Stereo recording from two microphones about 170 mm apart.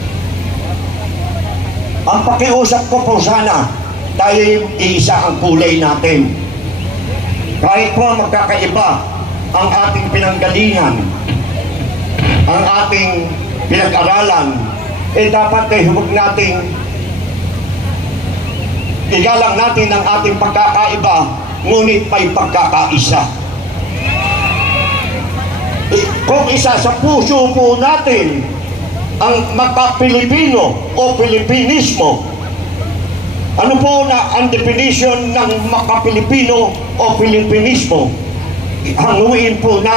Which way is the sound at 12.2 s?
60° right (ahead or behind).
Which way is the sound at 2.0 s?
45° right (ahead or behind).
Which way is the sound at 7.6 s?
60° right (ahead or behind).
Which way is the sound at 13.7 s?
60° right (ahead or behind).